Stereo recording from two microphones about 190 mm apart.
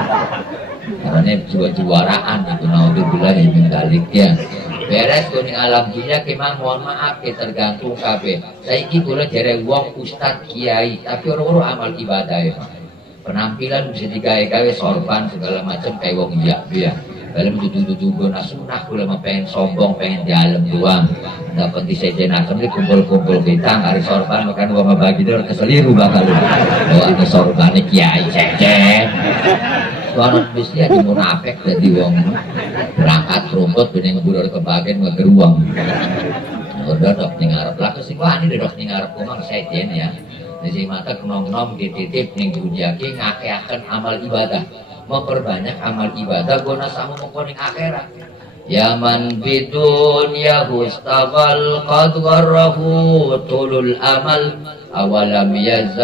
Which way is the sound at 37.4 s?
25° left (ahead or behind).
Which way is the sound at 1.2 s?
25° left (ahead or behind).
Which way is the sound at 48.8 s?
25° left (ahead or behind).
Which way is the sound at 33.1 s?
25° left (ahead or behind).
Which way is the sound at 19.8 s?
25° left (ahead or behind).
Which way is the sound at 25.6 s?
25° left (ahead or behind).